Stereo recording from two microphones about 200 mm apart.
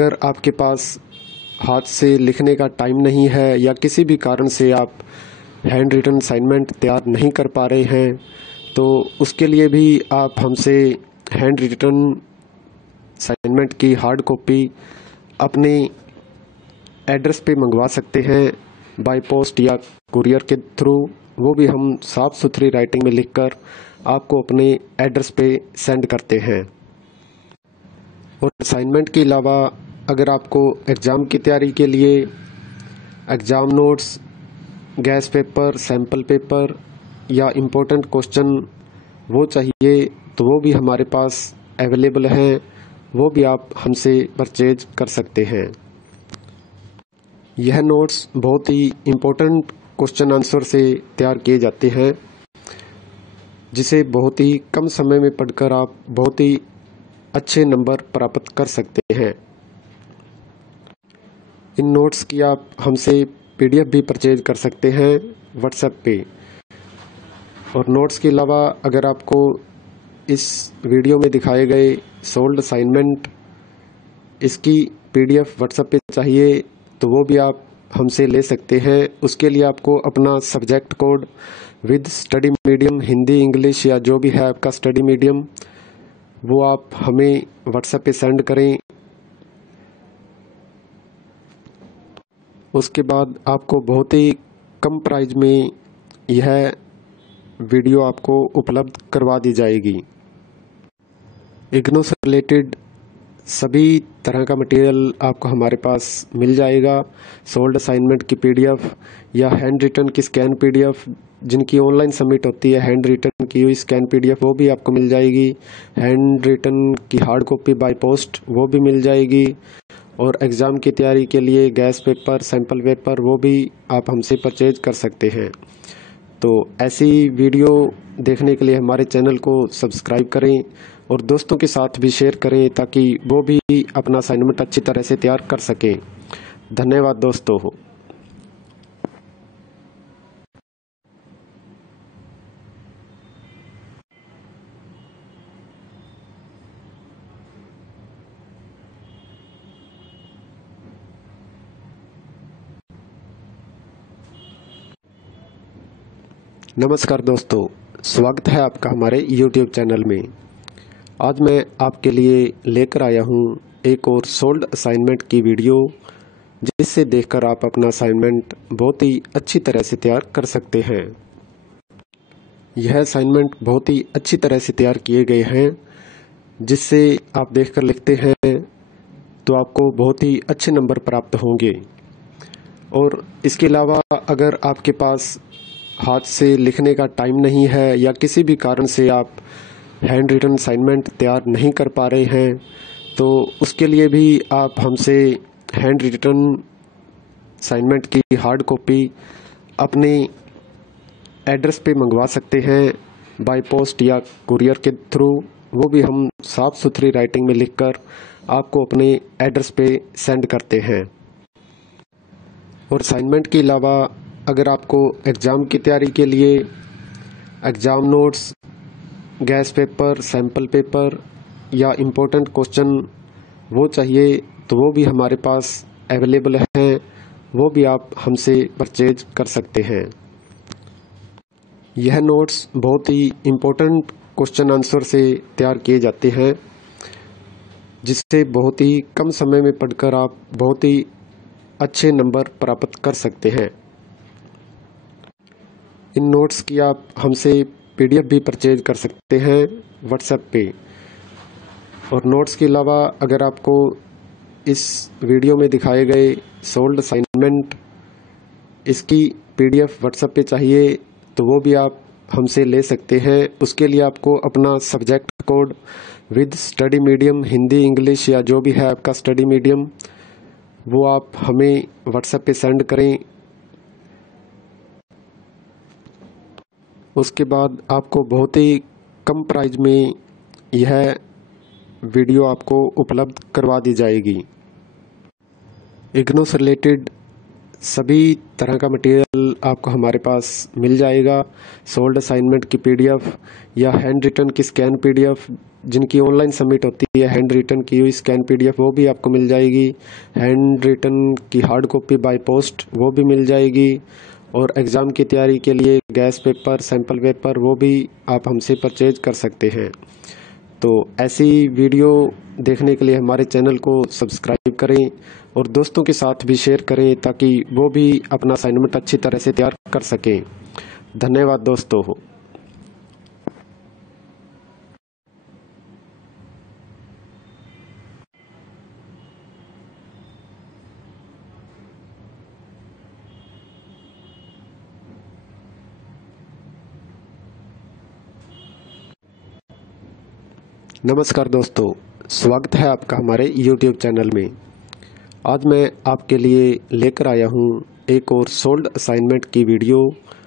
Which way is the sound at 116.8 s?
60° left (ahead or behind).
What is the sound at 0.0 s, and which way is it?
A man's voice, 55° left (ahead or behind).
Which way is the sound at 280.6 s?
55° left (ahead or behind).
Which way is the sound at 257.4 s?
50° left (ahead or behind).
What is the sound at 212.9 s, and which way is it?
A man's voice, 55° left (ahead or behind).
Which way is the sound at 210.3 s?
60° left (ahead or behind).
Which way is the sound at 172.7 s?
55° left (ahead or behind).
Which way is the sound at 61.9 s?
50° left (ahead or behind).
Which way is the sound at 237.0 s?
55° left (ahead or behind).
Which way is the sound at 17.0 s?
55° left (ahead or behind).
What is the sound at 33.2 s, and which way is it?
A man's voice, 55° left (ahead or behind).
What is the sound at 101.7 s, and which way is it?
Speech, 60° left (ahead or behind).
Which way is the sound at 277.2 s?
55° left (ahead or behind).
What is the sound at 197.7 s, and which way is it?
Speech, 55° left (ahead or behind).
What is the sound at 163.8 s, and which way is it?
Speech, 55° left (ahead or behind).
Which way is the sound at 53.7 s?
55° left (ahead or behind).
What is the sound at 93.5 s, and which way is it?
A man's voice, 55° left (ahead or behind).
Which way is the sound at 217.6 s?
55° left (ahead or behind).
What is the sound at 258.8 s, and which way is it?
Speech, 55° left (ahead or behind).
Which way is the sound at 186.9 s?
60° left (ahead or behind).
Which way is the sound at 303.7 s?
60° left (ahead or behind).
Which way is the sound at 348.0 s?
55° left (ahead or behind).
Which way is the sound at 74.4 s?
55° left (ahead or behind).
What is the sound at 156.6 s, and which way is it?
A man's voice, 55° left (ahead or behind).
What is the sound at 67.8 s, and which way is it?
Speech, 50° left (ahead or behind).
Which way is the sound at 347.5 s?
35° left (ahead or behind).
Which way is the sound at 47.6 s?
60° left (ahead or behind).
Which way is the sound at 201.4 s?
55° left (ahead or behind).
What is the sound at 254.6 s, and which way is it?
Speech, 55° left (ahead or behind).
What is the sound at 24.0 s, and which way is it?
A man's voice, 55° left (ahead or behind).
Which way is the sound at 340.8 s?
55° left (ahead or behind).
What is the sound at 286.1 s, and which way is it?
Speech, 60° left (ahead or behind).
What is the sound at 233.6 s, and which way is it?
Speech, 45° left (ahead or behind).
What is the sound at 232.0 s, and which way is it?
A man's voice, 50° left (ahead or behind).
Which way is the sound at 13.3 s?
55° left (ahead or behind).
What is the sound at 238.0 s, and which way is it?
Speech, 55° left (ahead or behind).